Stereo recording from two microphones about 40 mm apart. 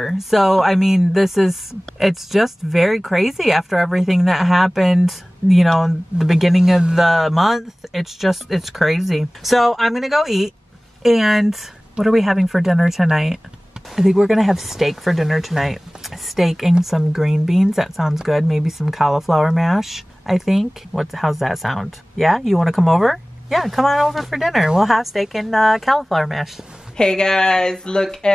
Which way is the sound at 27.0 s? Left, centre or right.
Centre.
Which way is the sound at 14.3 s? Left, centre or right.
Centre.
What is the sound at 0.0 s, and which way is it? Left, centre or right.
Speech, centre.